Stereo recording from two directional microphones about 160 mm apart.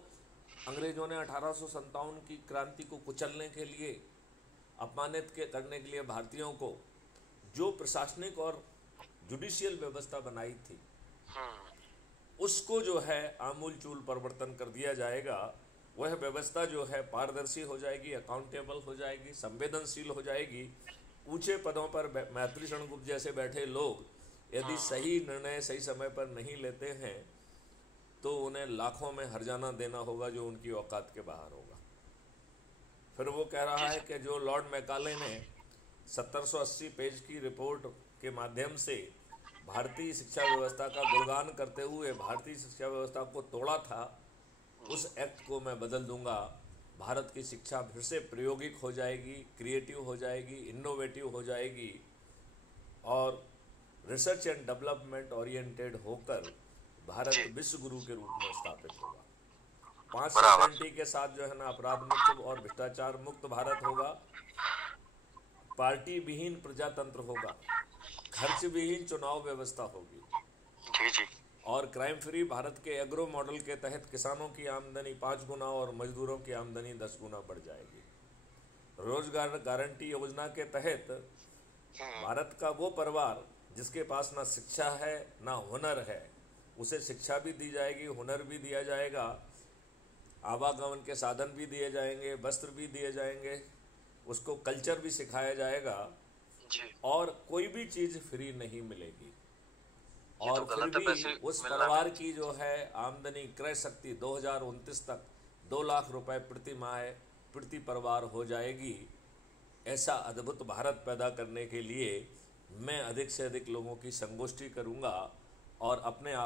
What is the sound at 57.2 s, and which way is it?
Speech, 5° right (ahead or behind).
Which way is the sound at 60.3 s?
5° right (ahead or behind).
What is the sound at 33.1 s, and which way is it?
A man's voice, 10° left (ahead or behind).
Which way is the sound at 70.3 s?
5° right (ahead or behind).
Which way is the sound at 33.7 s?
5° right (ahead or behind).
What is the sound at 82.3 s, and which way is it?
A man's voice, 10° left (ahead or behind).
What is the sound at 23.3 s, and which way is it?
A man's voice, centre (ahead or behind).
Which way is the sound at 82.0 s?
5° right (ahead or behind).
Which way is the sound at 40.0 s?
10° left (ahead or behind).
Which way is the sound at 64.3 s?
5° right (ahead or behind).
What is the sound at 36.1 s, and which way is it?
A man's voice, 10° left (ahead or behind).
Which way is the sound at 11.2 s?
5° right (ahead or behind).